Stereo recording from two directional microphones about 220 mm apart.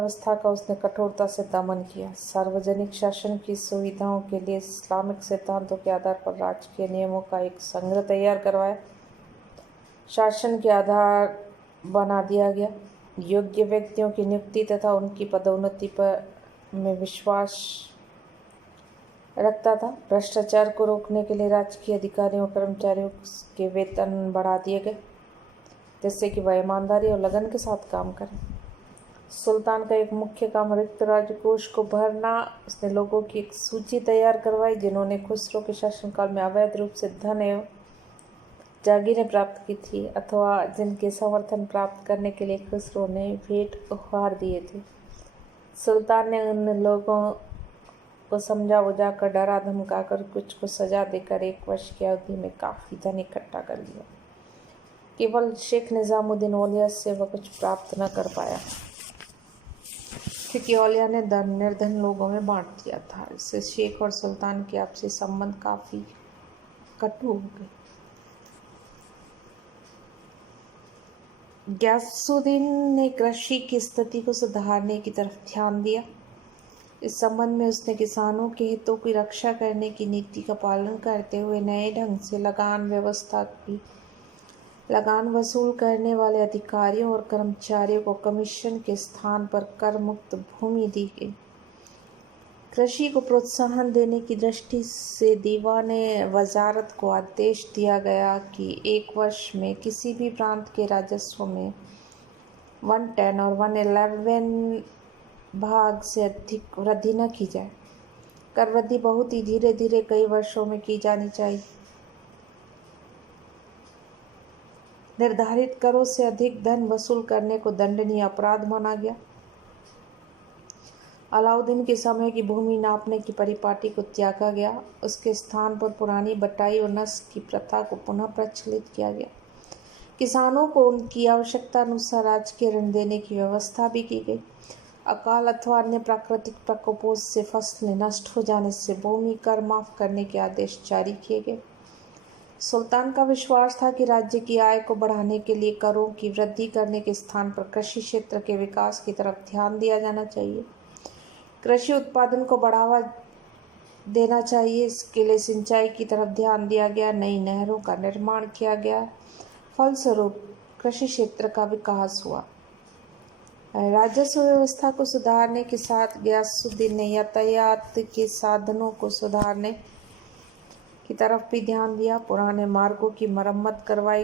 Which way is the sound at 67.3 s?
40° right (ahead or behind).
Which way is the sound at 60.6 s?
35° right (ahead or behind).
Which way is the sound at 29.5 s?
5° right (ahead or behind).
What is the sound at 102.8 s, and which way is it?
Speech, 35° right (ahead or behind).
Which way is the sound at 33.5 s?
5° left (ahead or behind).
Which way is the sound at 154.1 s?
35° right (ahead or behind).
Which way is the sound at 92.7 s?
35° right (ahead or behind).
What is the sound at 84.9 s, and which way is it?
A woman's voice, 35° right (ahead or behind).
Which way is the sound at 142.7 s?
35° right (ahead or behind).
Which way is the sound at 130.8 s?
35° right (ahead or behind).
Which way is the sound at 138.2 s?
35° right (ahead or behind).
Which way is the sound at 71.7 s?
35° right (ahead or behind).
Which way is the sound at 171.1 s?
35° right (ahead or behind).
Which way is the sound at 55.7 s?
5° right (ahead or behind).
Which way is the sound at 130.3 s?
35° right (ahead or behind).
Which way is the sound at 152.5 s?
30° right (ahead or behind).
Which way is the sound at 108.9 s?
35° right (ahead or behind).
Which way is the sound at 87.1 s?
35° right (ahead or behind).